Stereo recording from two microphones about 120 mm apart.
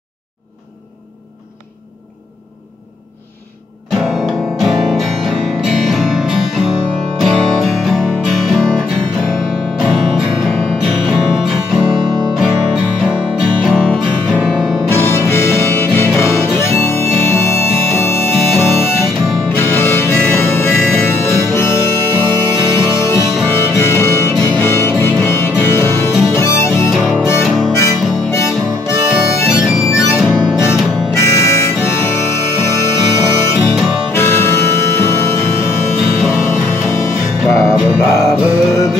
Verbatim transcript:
Ba ba ba ba.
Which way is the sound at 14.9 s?
20° left (ahead or behind).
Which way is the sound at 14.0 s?
10° right (ahead or behind).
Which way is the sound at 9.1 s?
10° right (ahead or behind).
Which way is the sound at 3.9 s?
Centre (ahead or behind).